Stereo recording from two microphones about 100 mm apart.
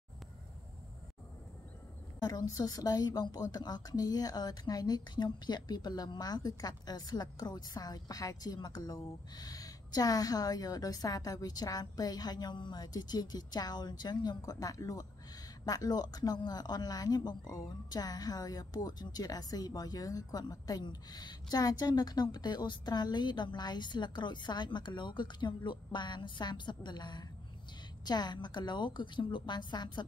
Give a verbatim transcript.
Rôn sơ đây bằng bộ tầng ở kia ở ngày nay nhóm việc bị bẩn máu cứ cắt ở sạc cối xài và hai chi mặc lù cha hơi ở đôi xa tại vì tràn pe hai nhóm chỉ chiên chỉ chào chẳng nhóm có đạn lụa đạn lụa nông online như bằng bộ cha hơi bộ chung chuyện à xì bỏ dơ cái quần mặt tình cha chắc được nông bể Australia đầm lái sạc cối xài mặc lù cứ nhóm lụa bán sam sập đô la cha mặc lù cứ nhóm lụa bán sam sập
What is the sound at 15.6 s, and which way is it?
A woman's voice, 40° left (ahead or behind).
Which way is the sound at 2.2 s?
40° left (ahead or behind).